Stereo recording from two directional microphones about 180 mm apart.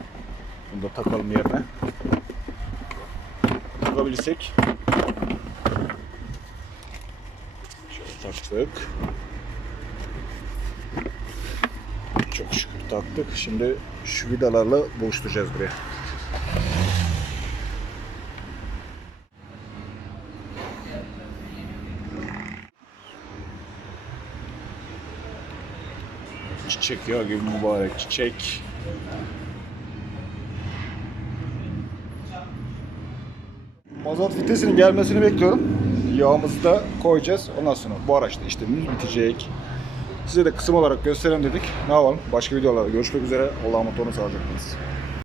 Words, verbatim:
Bunu da takalım yerine. Takabilirsek. Şöyle taktık. Çok şükür taktık. Şimdi şu vidalarla buluşturacağız buraya. Çiçek yağı gibi mübarek çiçek. Mazot vitesinin gelmesini bekliyorum. Yağımızı da koyacağız. Ondan sonra bu araçta işlemimiz bitecek. Size de kısım olarak gösterelim dedik. Ne yapalım? Başka videolarda görüşmek üzere. Allah'a emanet olun. Sağlıcakla kalın.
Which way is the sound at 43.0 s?
15° left (ahead or behind).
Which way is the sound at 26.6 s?
20° left (ahead or behind).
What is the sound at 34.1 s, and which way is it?
Speech, 15° left (ahead or behind).